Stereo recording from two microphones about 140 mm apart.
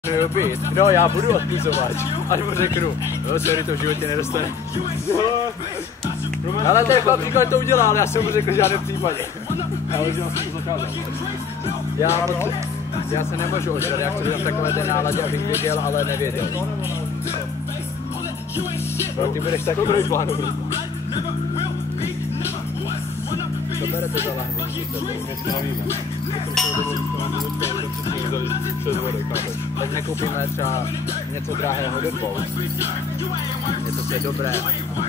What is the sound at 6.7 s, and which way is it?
Speech, 20° left (ahead or behind).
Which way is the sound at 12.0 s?
20° left (ahead or behind).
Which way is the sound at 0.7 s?
20° left (ahead or behind).